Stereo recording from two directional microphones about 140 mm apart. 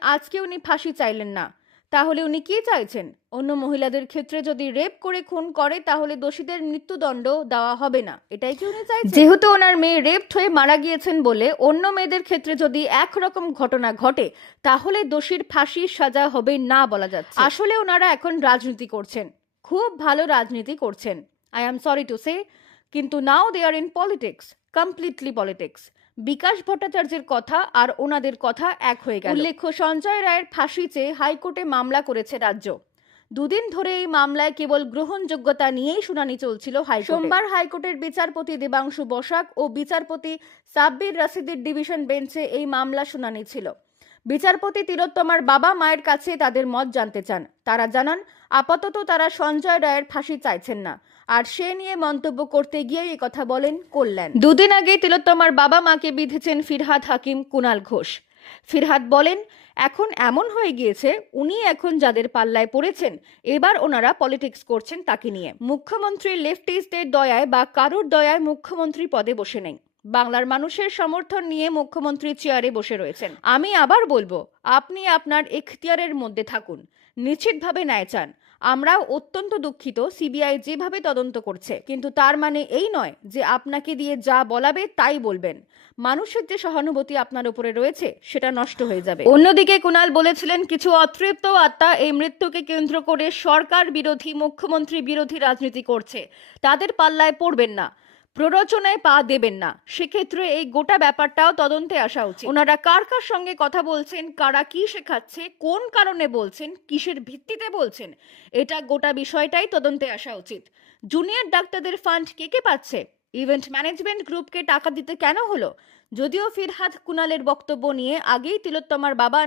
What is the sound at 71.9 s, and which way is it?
A woman's voice, 45° left (ahead or behind).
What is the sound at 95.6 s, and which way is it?
A woman's voice, 50° left (ahead or behind).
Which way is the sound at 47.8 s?
25° left (ahead or behind).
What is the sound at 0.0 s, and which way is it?
A woman's voice, 35° left (ahead or behind).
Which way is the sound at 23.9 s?
35° left (ahead or behind).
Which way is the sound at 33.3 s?
30° left (ahead or behind).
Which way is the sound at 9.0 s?
20° left (ahead or behind).